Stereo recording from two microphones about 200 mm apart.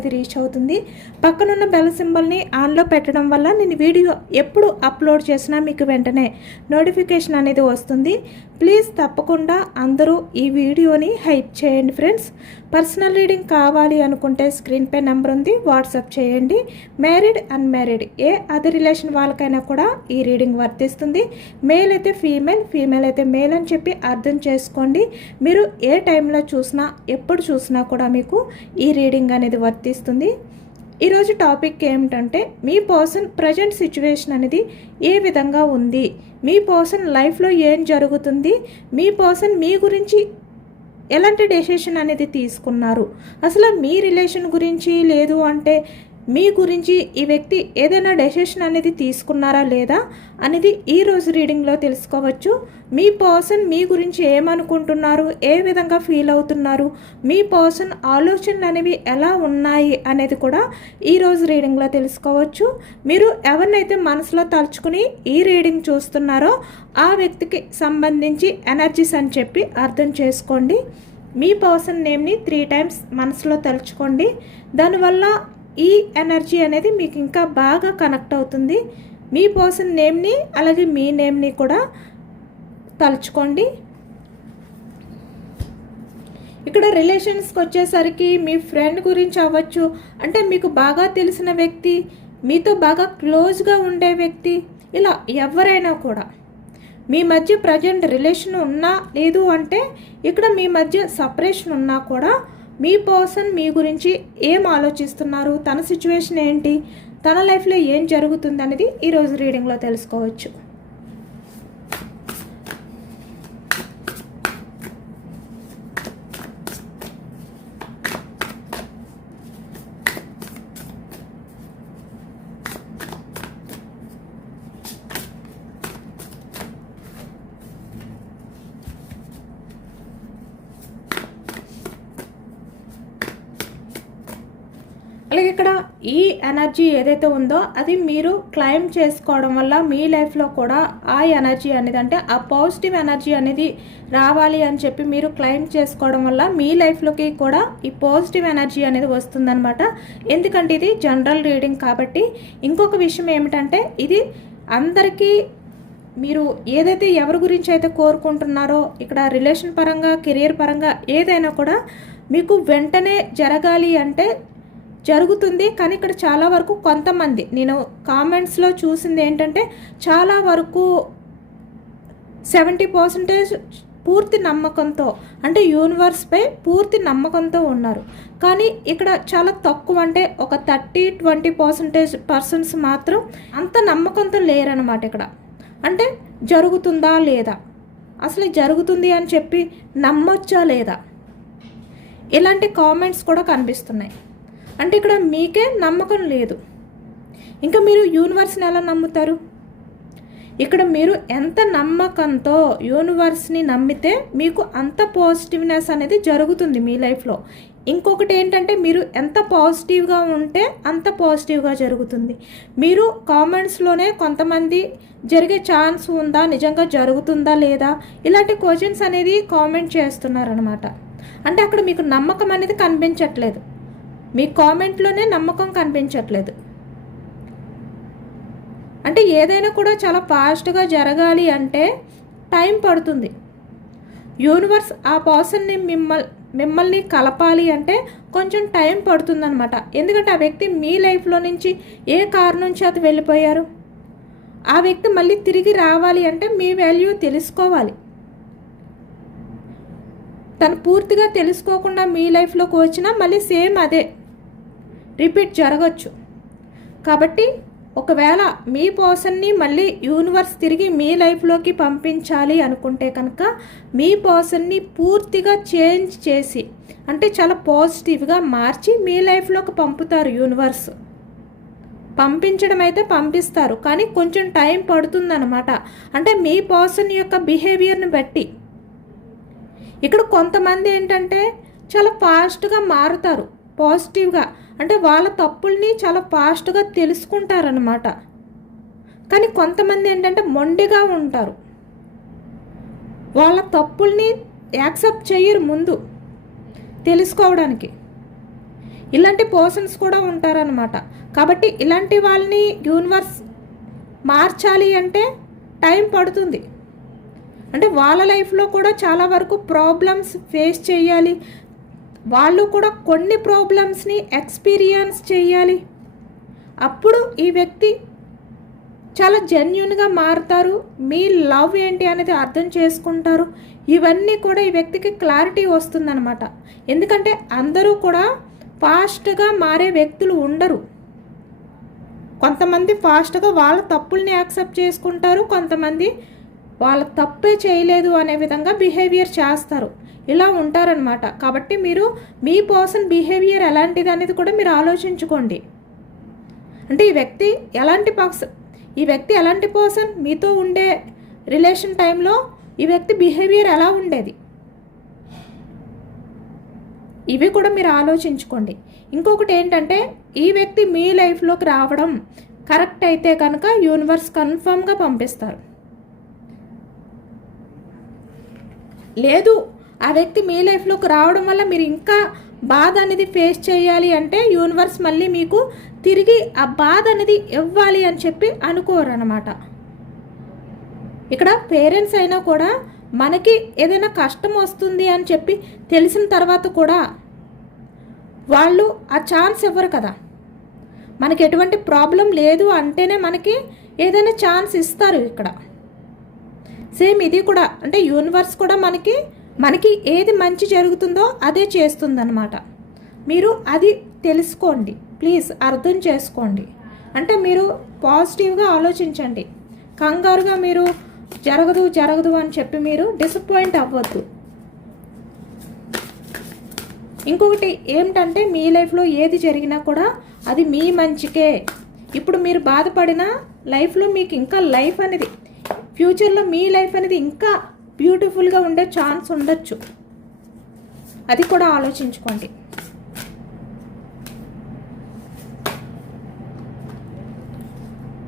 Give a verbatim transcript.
Reach అవుతుంది. పక్కనున్న bell సింబల్ని ఆన్లో పెట్టడం వల్ల నేను వీడియో ఎప్పుడు అప్లోడ్ చేసినా మీకు వెంటనే నోటిఫికేషన్ అనేది వస్తుంది. ప్లీజ్ తప్పకుండా అందరూ ఈ వీడియోని హైప్ చేయండి ఫ్రెండ్స్. పర్సనల్ రీడింగ్ కావాలి అనుకుంటే స్క్రీన్ పై నెంబర్ ఉంది, వాట్సాప్ చేయండి. మ్యారీడ్ అన్మ్యారీడ్ ఏ అదర్ రిలేషన్ వాళ్ళకైనా కూడా ఈ రీడింగ్ వర్తిస్తుంది. మేల్ అయితే ఫీమేల్, ఫీమేల్ అయితే మేల్ అని చెప్పి అర్థం చేసుకోండి. మీరు ఏ టైంలో చూసినా ఎప్పుడు చూసినా కూడా మీకు ఈ రీడింగ్ అనేది వర్తిస్తుంది. ఈరోజు టాపిక్ ఏమిటంటే మీ పర్సన్ ప్రజెంట్ సిచ్యువేషన్ అనేది ఏ విధంగా ఉంది, మీ పర్సన్ లైఫ్లో ఏం జరుగుతుంది, మీ పర్సన్ మీ గురించి ఎలాంటి డెసిషన్ అనేది తీసుకున్నారు, అసలు మీ రిలేషన్ గురించి లేదు అంటే మీ గురించి ఈ వ్యక్తి ఏదైనా డెసిషన్ అనేది తీసుకున్నారా లేదా అనేది ఈరోజు రీడింగ్లో తెలుసుకోవచ్చు. మీ పర్సన్ మీ గురించి ఏమనుకుంటున్నారు, ఏ విధంగా ఫీల్ అవుతున్నారు, మీ పర్సన్ ఆలోచనలు అనేవి ఎలా ఉన్నాయి అనేది కూడా ఈరోజు రీడింగ్లో తెలుసుకోవచ్చు. మీరు ఎవరినైతే మనసులో తలుచుకుని ఈ రీడింగ్ చూస్తున్నారో ఆ వ్యక్తికి సంబంధించి ఎనర్జీస్ అని చెప్పి అర్థం చేసుకోండి. మీ పర్సన్ నేమ్ని త్రీ టైమ్స్ మనసులో తలుచుకోండి. దానివల్ల ఈ ఎనర్జీ అనేది మీకు ఇంకా బాగా కనెక్ట్ అవుతుంది. మీ పర్సన్ నేమ్ని అలాగే మీ నేమ్ని కూడా తలుచుకోండి. ఇక్కడ రిలేషన్స్కి వచ్చేసరికి మీ ఫ్రెండ్ గురించి అవ్వచ్చు, అంటే మీకు బాగా తెలిసిన వ్యక్తి, మీతో బాగా క్లోజ్గా ఉండే వ్యక్తి, ఇలా ఎవరైనా కూడా మీ మధ్య ప్రజెంట్ రిలేషన్ ఉన్నా లేదు అంటే ఇక్కడ మీ మధ్య సపరేషన్ ఉన్నా కూడా మీ పర్సన్ మీ గురించి ఏం ఆలోచిస్తున్నారు, తన సిచ్యువేషన్ ఏంటి, తన లైఫ్లో ఏం జరుగుతుంది అనేది ఈరోజు రీడింగ్లో తెలుసుకోవచ్చు. అలాగే ఇక్కడ ఈ ఎనర్జీ ఏదైతే ఉందో అది మీరు క్లైమ్ చేసుకోవడం వల్ల మీ లైఫ్లో కూడా ఆ ఎనర్జీ అనేది అంటే ఆ పాజిటివ్ ఎనర్జీ అనేది రావాలి అని చెప్పి మీరు క్లైమ్ చేసుకోవడం వల్ల మీ లైఫ్లోకి కూడా ఈ పాజిటివ్ ఎనర్జీ అనేది వస్తుందన్నమాట. ఎందుకంటే ఇది జనరల్ రీడింగ్ కాబట్టి. ఇంకొక విషయం ఏమిటంటే ఇది అందరికీ మీరు ఏదైతే ఎవరి గురించి అయితే కోరుకుంటున్నారో ఇక్కడ రిలేషన్ పరంగా కెరియర్ పరంగా ఏదైనా కూడా మీకు వెంటనే జరగాలి అంటే జరుగుతుంది. కానీ ఇక్కడ చాలా వరకు కొంతమంది నేను కామెంట్స్లో చూసింది ఏంటంటే చాలా వరకు సెవెంటీ పర్సెంటేజ్ పూర్తి నమ్మకంతో అంటే యూనివర్స్పై పూర్తి నమ్మకంతో ఉన్నారు. కానీ ఇక్కడ చాలా తక్కువ అంటే ఒక థర్టీ ట్వంటీ పర్సెంటేజ్ పర్సన్స్ మాత్రం అంత నమ్మకంతో లేరనమాట. ఇక్కడ అంటే జరుగుతుందా లేదా, అసలు జరుగుతుంది అని చెప్పి నమ్మొచ్చా లేదా, ఇలాంటి కామెంట్స్ కూడా కనిపిస్తున్నాయి. అంటే ఇక్కడ మీకే నమ్మకం లేదు, ఇంకా మీరు యూనివర్స్ని ఎలా నమ్ముతారు? ఇక్కడ మీరు ఎంత నమ్మకంతో యూనివర్స్ని నమ్మితే మీకు అంత పాజిటివ్నెస్ అనేది జరుగుతుంది మీ లైఫ్లో. ఇంకొకటి ఏంటంటే మీరు ఎంత పాజిటివ్గా ఉంటే అంత పాజిటివ్గా జరుగుతుంది. మీరు కామెంట్స్లోనే కొంతమంది జరిగే ఛాన్స్ ఉందా, నిజంగా జరుగుతుందా లేదా, ఇలాంటి క్వశ్చన్స్ అనేది కామెంట్ చేస్తున్నారనమాట. అంటే అక్కడ మీకు నమ్మకం అనేది కనిపించట్లేదు, మీ కామెంట్లోనే నమ్మకం కనిపించట్లేదు. అంటే ఏదైనా కూడా చాలా ఫాస్ట్గా జరగాలి అంటే టైం పడుతుంది. యూనివర్స్ ఆ పర్సన్ని మిమ్మల్ మిమ్మల్ని కలపాలి అంటే కొంచెం టైం పడుతుందన్నమాట. ఎందుకంటే ఆ వ్యక్తి మీ లైఫ్లో నుంచి ఏ కారణం చేత వెళ్ళిపోయారు, ఆ వ్యక్తి మళ్ళీ తిరిగి రావాలి అంటే మీ వాల్యూ తెలుసుకోవాలి. తను పూర్తిగా తెలుసుకోకుండా మీ లైఫ్లోకి వచ్చినా మళ్ళీ సేమ్ అదే రిపీట్ జరగచ్చు. కాబట్టి ఒకవేళ మీ పర్సన్ని మళ్ళీ యూనివర్స్ తిరిగి మీ లైఫ్లోకి పంపించాలి అనుకుంటే కనుక మీ పర్సన్ని పూర్తిగా చేంజ్ చేసి, అంటే చాలా పాజిటివ్గా మార్చి మీ లైఫ్లోకి పంపుతారు యూనివర్స్. పంపించడం అయితే పంపిస్తారు, కానీ కొంచెం టైం పడుతుందన్నమాట. అంటే మీ పర్సన్ యొక్క బిహేవియర్ని బట్టి. ఇక్కడ కొంతమంది ఏంటంటే చాలా ఫాస్ట్గా మారుతారు పాజిటివ్గా, అంటే వాళ్ళ తప్పుల్ని చాలా ఫాస్ట్గా తెలుసుకుంటారనమాట. కానీ కొంతమంది ఏంటంటే మొండిగా ఉంటారు, వాళ్ళ తప్పుల్ని యాక్సెప్ట్ చేయరు ముందు తెలుసుకోవడానికి. ఇలాంటి పర్సన్స్ కూడా ఉంటారనమాట. కాబట్టి ఇలాంటి వాళ్ళని యూనివర్స్ మార్చాలి అంటే టైం పడుతుంది. అంటే వాళ్ళ లైఫ్లో కూడా చాలా వరకు ప్రాబ్లమ్స్ ఫేస్ చేయాలి, వాళ్ళు కూడా కొన్ని ప్రాబ్లమ్స్ని ఎక్స్పీరియన్స్ చేయాలి. అప్పుడు ఈ వ్యక్తి చాలా జెన్యూన్గా మారుతారు, మీ లవ్ ఏంటి అనేది అర్థం చేసుకుంటారు. ఇవన్నీ కూడా ఈ వ్యక్తికి క్లారిటీ వస్తుందన్నమాట. ఎందుకంటే అందరూ కూడా ఫాస్ట్గా మారే వ్యక్తులు ఉండరు. కొంతమంది ఫాస్ట్గా వాళ్ళ తప్పుల్ని యాక్సెప్ట్ చేసుకుంటారు, కొంతమంది వాళ్ళ తప్పే చేయలేదు అనే విధంగా బిహేవియర్ చేస్తారు. ఇలా ఉంటారనమాట. కాబట్టి మీరు మీ పర్సన్ బిహేవియర్ ఎలాంటిది అనేది కూడా మీరు ఆలోచించుకోండి. అంటే ఈ వ్యక్తి ఎలాంటి పర్సన్ ఈ వ్యక్తి ఎలాంటి పర్సన్ మీతో ఉండే రిలేషన్ టైంలో ఈ వ్యక్తి బిహేవియర్ ఎలా ఉండేది, ఇవి కూడా మీరు ఆలోచించుకోండి. ఇంకొకటి ఏంటంటే ఈ వ్యక్తి మీ లైఫ్లోకి రావడం కరెక్ట్ అయితే కనుక యూనివర్స్ కన్ఫర్మ్గా పంపిస్తారు. లేదు ఆ వ్యక్తి మీ లైఫ్లోకి రావడం వల్ల మీరు ఇంకా బాధ అనేది ఫేస్ చేయాలి అంటే యూనివర్స్ మళ్ళీ మీకు తిరిగి ఆ బాధ అనేది ఇవ్వాలి అని చెప్పి అనుకోరు అన్నమాట. ఇక్కడ పేరెంట్స్ అయినా కూడా మనకి ఏదైనా కష్టం వస్తుంది అని చెప్పి తెలిసిన తర్వాత కూడా వాళ్ళు ఆ ఛాన్స్ ఇవ్వరు కదా. మనకి ఎటువంటి ప్రాబ్లం లేదు అంటేనే మనకి ఏదైనా ఛాన్స్ ఇస్తారు. ఇక్కడ సేమ్ ఇది కూడా, అంటే యూనివర్స్ కూడా మనకి మనకి ఏది మంచి జరుగుతుందో అదే చేస్తుందన్నమాట. మీరు అది తెలుసుకోండి ప్లీజ్, అర్థం చేసుకోండి. అంటే మీరు పాజిటివ్గా ఆలోచించండి. కంగారుగా మీరు జరగదు జరగదు అని చెప్పి మీరు డిసప్పాయింట్ అవ్వద్దు. ఇంకొకటి ఏమిటంటే మీ లైఫ్లో ఏది జరిగినా కూడా అది మీ మంచికే. ఇప్పుడు మీరు బాధపడిన లైఫ్లో మీకు ఇంకా లైఫ్ అనేది ఫ్యూచర్లో మీ లైఫ్ అనేది ఇంకా బ్యూటిఫుల్గా ఉండే ఛాన్స్ ఉండొచ్చు. అది కూడా ఆలోచించుకోండి.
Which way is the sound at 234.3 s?
65° left (ahead or behind).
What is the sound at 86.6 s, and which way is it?
A woman's voice, 65° left (ahead or behind).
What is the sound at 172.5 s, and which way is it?
A woman's voice, 60° left (ahead or behind).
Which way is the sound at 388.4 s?
65° left (ahead or behind).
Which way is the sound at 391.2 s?
65° left (ahead or behind).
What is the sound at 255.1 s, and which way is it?
A woman's voice, 65° left (ahead or behind).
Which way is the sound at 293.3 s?
65° left (ahead or behind).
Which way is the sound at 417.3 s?
60° left (ahead or behind).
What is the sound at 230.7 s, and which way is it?
A woman's voice, 65° left (ahead or behind).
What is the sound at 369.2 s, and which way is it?
A woman's voice, 65° left (ahead or behind).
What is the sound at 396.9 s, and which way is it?
A woman's voice, 65° left (ahead or behind).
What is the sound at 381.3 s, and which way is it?
A woman's voice, 65° left (ahead or behind).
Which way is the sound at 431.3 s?
60° left (ahead or behind).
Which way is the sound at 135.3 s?
60° left (ahead or behind).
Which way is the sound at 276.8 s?
65° left (ahead or behind).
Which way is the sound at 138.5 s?
65° left (ahead or behind).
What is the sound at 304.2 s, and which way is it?
A woman's voice, 65° left (ahead or behind).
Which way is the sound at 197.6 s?
65° left (ahead or behind).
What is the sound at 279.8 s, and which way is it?
A woman's voice, 65° left (ahead or behind).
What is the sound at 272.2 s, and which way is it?
A woman's voice, 65° left (ahead or behind).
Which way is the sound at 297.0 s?
65° left (ahead or behind).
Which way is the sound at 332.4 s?
65° left (ahead or behind).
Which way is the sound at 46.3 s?
60° left (ahead or behind).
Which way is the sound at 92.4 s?
65° left (ahead or behind).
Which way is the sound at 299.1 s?
65° left (ahead or behind).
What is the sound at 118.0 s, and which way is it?
Shuffling cards, 15° left (ahead or behind).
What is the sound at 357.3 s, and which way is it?
A woman's voice, 65° left (ahead or behind).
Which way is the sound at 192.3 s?
65° left (ahead or behind).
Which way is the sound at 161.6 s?
65° left (ahead or behind).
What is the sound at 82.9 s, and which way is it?
A woman's voice, 60° left (ahead or behind).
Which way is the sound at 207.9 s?
65° left (ahead or behind).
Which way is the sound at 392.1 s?
65° left (ahead or behind).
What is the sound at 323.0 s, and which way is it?
A woman's voice, 65° left (ahead or behind).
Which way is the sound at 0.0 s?
60° left (ahead or behind).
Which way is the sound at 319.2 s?
60° left (ahead or behind).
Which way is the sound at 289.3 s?
65° left (ahead or behind).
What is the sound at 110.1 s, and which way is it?
A woman's voice, 50° left (ahead or behind).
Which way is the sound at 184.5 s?
65° left (ahead or behind).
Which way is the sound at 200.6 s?
65° left (ahead or behind).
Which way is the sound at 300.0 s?
60° left (ahead or behind).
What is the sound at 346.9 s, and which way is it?
A woman's voice, 65° left (ahead or behind).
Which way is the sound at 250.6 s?
65° left (ahead or behind).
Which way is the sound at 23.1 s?
55° left (ahead or behind).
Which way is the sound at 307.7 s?
65° left (ahead or behind).